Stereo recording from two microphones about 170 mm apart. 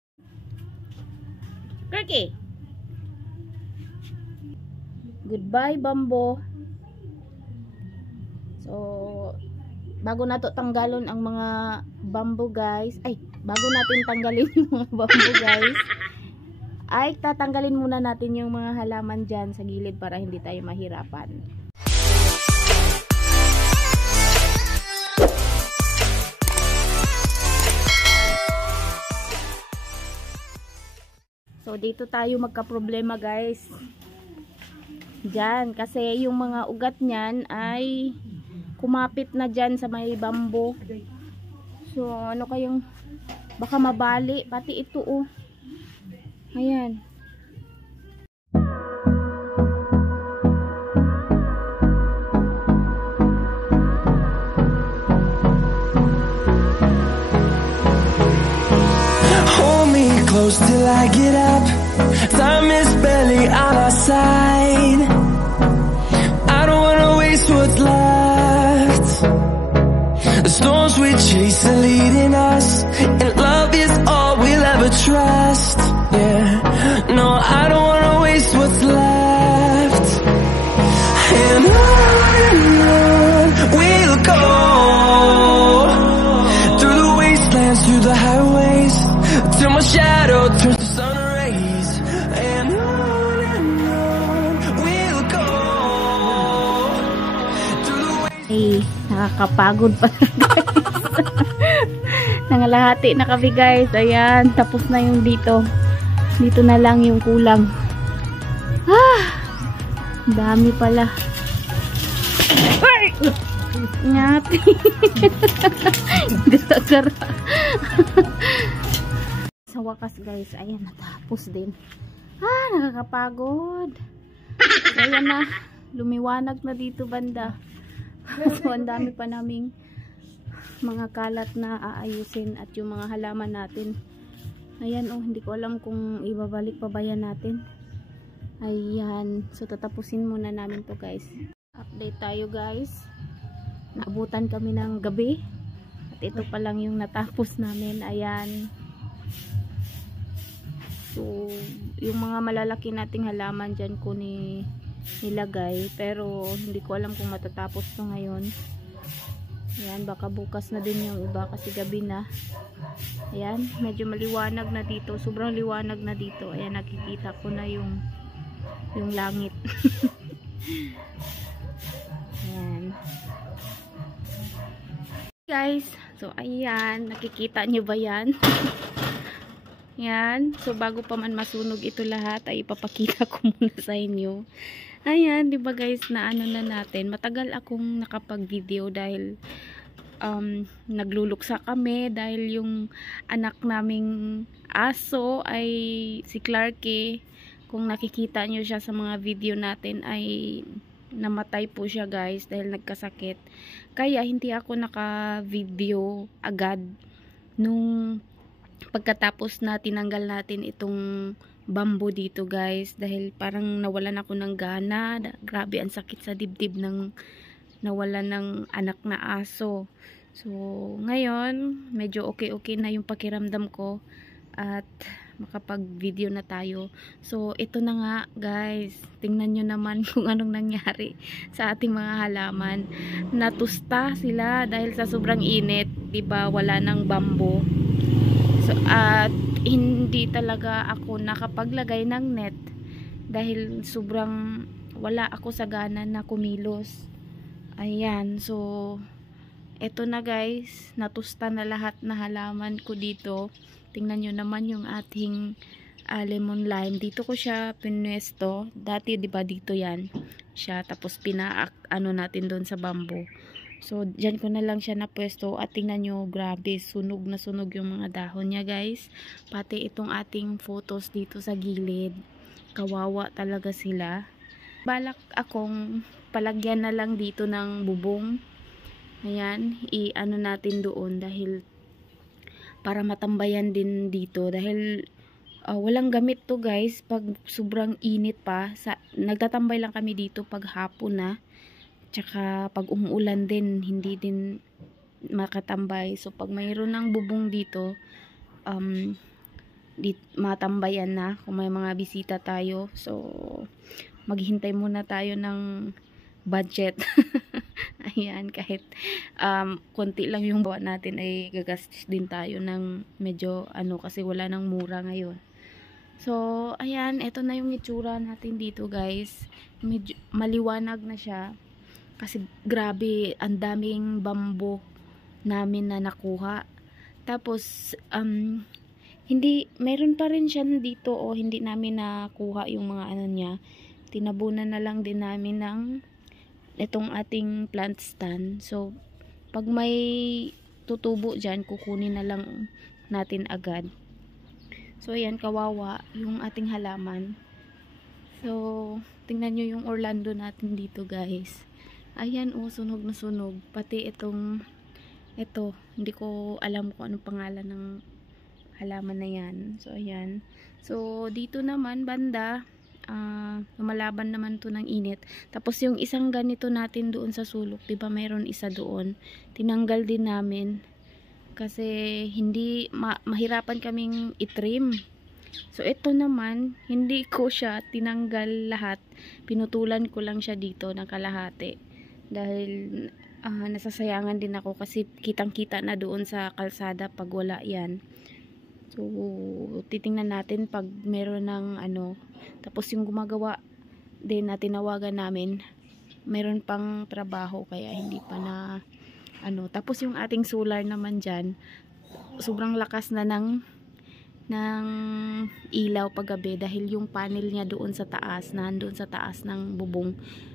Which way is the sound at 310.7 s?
15° right (ahead or behind).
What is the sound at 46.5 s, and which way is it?
Speech, 5° left (ahead or behind).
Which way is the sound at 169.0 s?
5° left (ahead or behind).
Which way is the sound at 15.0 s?
Centre (ahead or behind).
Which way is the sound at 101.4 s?
10° left (ahead or behind).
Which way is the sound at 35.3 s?
10° left (ahead or behind).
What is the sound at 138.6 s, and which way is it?
A woman's voice, 25° left (ahead or behind).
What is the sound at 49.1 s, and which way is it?
Music, centre (ahead or behind).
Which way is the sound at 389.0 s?
15° right (ahead or behind).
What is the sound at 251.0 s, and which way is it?
A woman's voice, centre (ahead or behind).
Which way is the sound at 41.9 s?
10° left (ahead or behind).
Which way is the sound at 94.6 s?
Centre (ahead or behind).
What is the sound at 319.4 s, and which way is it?
Speech, centre (ahead or behind).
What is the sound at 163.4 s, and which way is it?
Speech, 5° left (ahead or behind).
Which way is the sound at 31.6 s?
20° left (ahead or behind).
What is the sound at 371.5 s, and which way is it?
Speech, 5° right (ahead or behind).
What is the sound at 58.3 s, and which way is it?
Music, 10° left (ahead or behind).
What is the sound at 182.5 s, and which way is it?
A woman's voice, 10° right (ahead or behind).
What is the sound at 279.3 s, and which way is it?
A woman's voice, 5° right (ahead or behind).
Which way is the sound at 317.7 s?
20° right (ahead or behind).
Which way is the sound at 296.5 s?
10° right (ahead or behind).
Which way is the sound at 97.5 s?
Centre (ahead or behind).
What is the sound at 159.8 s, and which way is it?
Speech, centre (ahead or behind).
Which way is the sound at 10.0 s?
20° left (ahead or behind).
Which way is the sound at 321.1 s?
20° right (ahead or behind).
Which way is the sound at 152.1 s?
10° left (ahead or behind).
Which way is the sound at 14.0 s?
15° left (ahead or behind).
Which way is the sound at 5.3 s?
15° left (ahead or behind).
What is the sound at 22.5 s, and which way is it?
Music, centre (ahead or behind).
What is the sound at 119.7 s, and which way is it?
Speech, 15° left (ahead or behind).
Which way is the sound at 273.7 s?
10° right (ahead or behind).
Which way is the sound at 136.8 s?
15° left (ahead or behind).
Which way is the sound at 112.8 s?
10° right (ahead or behind).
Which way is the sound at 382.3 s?
25° right (ahead or behind).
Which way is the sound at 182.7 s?
Centre (ahead or behind).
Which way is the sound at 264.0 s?
10° right (ahead or behind).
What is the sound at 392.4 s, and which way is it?
A woman's voice, 10° right (ahead or behind).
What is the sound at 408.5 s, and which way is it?
A woman's voice, 20° left (ahead or behind).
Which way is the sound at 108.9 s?
Centre (ahead or behind).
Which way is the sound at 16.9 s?
15° left (ahead or behind).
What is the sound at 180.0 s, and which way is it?
Speech, 10° right (ahead or behind).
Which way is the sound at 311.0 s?
5° right (ahead or behind).